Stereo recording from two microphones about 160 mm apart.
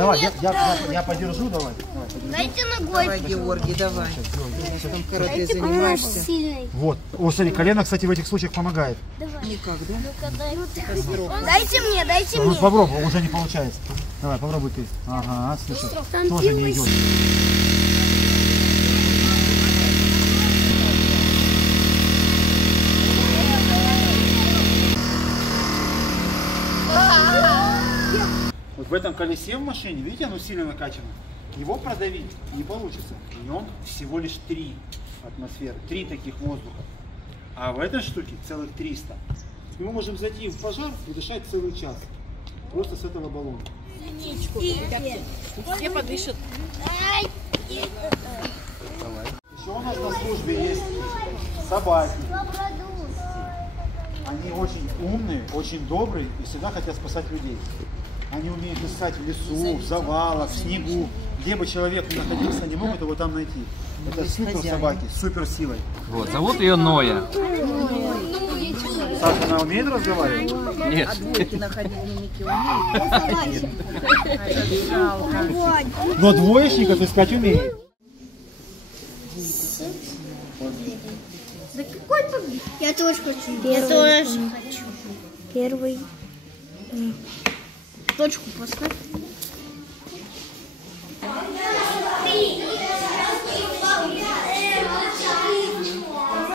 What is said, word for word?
Давай, я, я, я подержу, давай. Дайте ногой. Давай, Георгий, давай. Ты там карате занимаешься. Вот. О, смотри, колено, кстати, в этих случаях помогает. Давай. Никак, да? Ну, дайте мне, дайте ну, мне. Попробуй, уже не получается. Давай, попробуй ты. Ага, слушай, тоже не идет. Вот в этом колесе в машине, видите, оно сильно накачано. Его продавить не получится. В нем всего лишь три атмосферы, три таких воздуха. А в этой штуке целых триста. И мы можем зайти в пожар и дышать целый час. Просто с этого баллона. И все подышат. Давай. Еще у нас на службе есть собаки. Они очень умные, очень добрые и всегда хотят спасать людей. Они умеют искать в лесу, в завалах, в снегу. Где бы человек ни находился, они могут его там найти. Это супер собаки, супер силой. Вот, зовут ее Ноя. Саша, она умеет разговаривать? Нет. Но двоечников искать умеет. Да какой побег? Я тоже хочу. Я тоже хочу. Первый. Точку поставь.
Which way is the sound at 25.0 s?
15° left (ahead or behind).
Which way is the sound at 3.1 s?
20° right (ahead or behind).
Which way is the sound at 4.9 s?
50° right (ahead or behind).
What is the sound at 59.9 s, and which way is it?
Speech, 25° left (ahead or behind).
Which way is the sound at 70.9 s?
Centre (ahead or behind).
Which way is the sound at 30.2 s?
20° left (ahead or behind).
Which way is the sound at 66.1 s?
10° right (ahead or behind).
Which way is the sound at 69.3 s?
15° right (ahead or behind).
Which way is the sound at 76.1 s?
45° right (ahead or behind).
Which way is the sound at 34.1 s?
15° left (ahead or behind).